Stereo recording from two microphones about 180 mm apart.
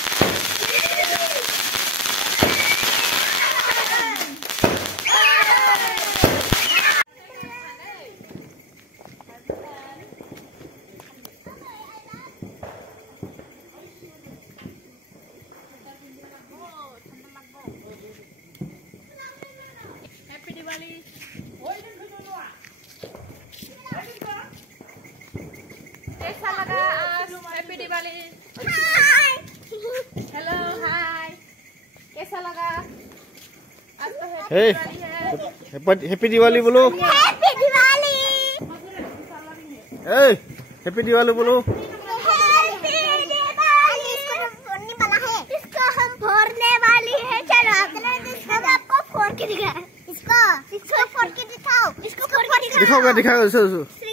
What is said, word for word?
कैसा लगा आज हैप्पी दिवाली? हेलो हाय, कैसा लगा आज? तो हैप्पी दिवाली है। हैप्पी दिवाली बोलो। हैप्पी दिवाली। ए हैप्पी दिवाली बोलो। हैप्पी दिवाली। इसको फोड़ने वाला है, इसको हम फोड़ने वाली है। चलो हम आपको फोड़ के दिखाएं। इसको इसको फोड़ के दिखाओ। इसको फोड़ के दिखाओ। दिखाओ दिखाओ।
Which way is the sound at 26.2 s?
10° right (ahead or behind).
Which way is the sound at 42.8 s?
55° right (ahead or behind).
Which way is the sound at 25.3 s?
5° left (ahead or behind).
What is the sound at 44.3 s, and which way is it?
Children playing, 10° left (ahead or behind).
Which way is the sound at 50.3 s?
15° left (ahead or behind).